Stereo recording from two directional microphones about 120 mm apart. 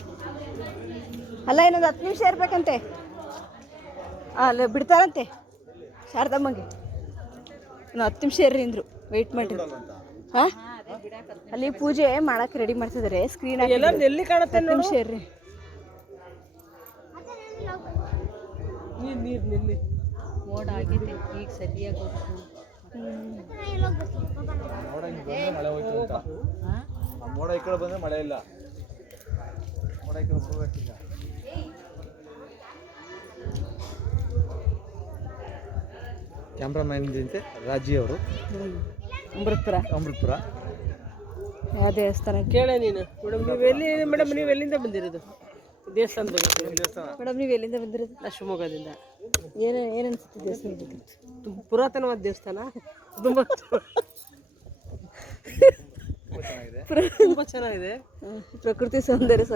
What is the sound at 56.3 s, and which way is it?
Speech, 15° left (ahead or behind).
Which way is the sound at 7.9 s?
35° left (ahead or behind).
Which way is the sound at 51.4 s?
15° right (ahead or behind).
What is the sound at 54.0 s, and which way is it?
Speech, 40° left (ahead or behind).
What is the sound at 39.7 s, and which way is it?
Speech, 15° left (ahead or behind).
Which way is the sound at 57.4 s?
35° left (ahead or behind).